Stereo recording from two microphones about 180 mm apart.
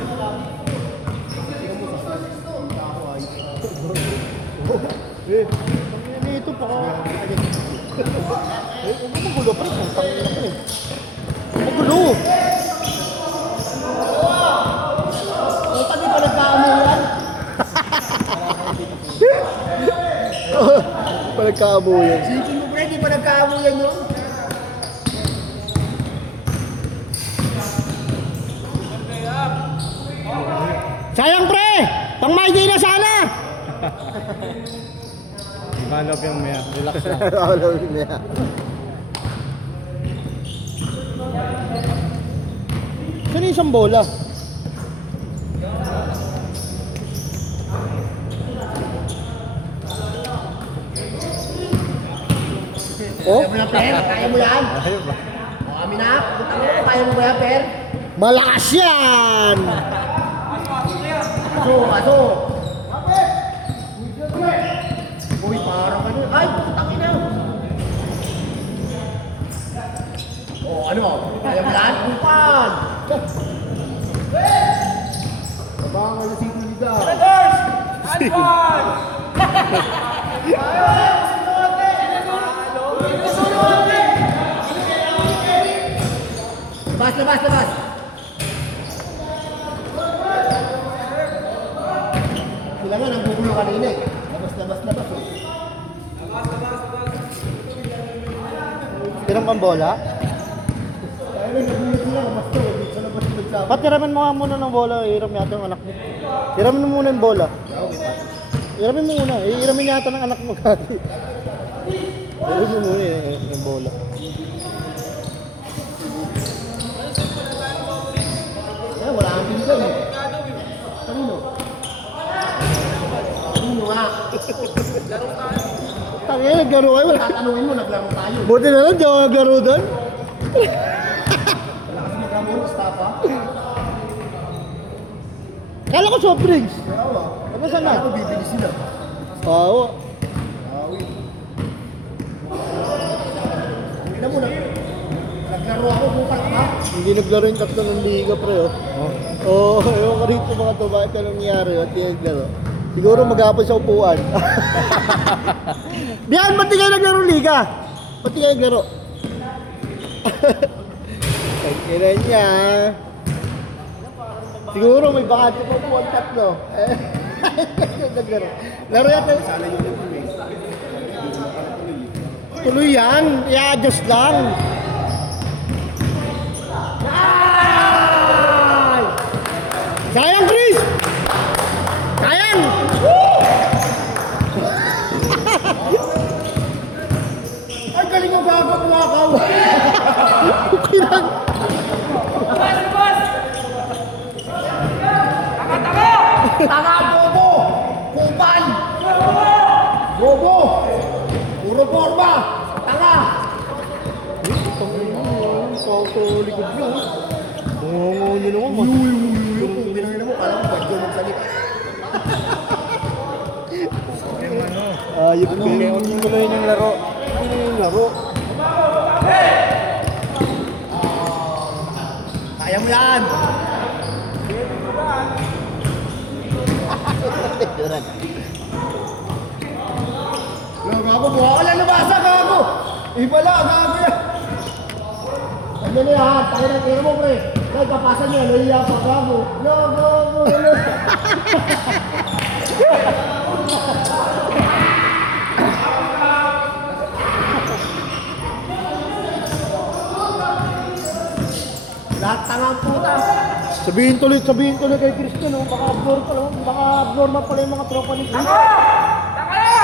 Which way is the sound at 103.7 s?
10° right (ahead or behind).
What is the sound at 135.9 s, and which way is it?
Speech, 40° right (ahead or behind).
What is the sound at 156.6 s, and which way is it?
Speech, centre (ahead or behind).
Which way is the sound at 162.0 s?
45° left (ahead or behind).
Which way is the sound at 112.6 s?
35° right (ahead or behind).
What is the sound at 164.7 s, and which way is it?
Speech, 35° left (ahead or behind).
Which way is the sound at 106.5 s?
20° right (ahead or behind).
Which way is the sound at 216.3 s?
20° right (ahead or behind).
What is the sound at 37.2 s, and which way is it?
Speech, 15° right (ahead or behind).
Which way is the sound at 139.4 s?
40° right (ahead or behind).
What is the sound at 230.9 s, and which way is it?
Basketball bounce, 55° right (ahead or behind).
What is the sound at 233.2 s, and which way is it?
A man's voice, 45° right (ahead or behind).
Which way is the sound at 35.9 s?
65° left (ahead or behind).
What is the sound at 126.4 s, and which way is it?
Speech, 25° left (ahead or behind).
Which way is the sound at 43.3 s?
35° right (ahead or behind).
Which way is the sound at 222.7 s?
40° left (ahead or behind).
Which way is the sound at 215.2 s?
45° right (ahead or behind).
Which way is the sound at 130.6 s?
35° right (ahead or behind).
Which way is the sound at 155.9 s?
35° right (ahead or behind).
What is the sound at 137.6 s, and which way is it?
Speech, 45° right (ahead or behind).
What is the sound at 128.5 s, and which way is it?
Speech, 20° right (ahead or behind).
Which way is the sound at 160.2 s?
45° left (ahead or behind).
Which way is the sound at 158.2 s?
30° left (ahead or behind).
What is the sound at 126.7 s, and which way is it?
Speech, 45° left (ahead or behind).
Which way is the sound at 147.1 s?
30° right (ahead or behind).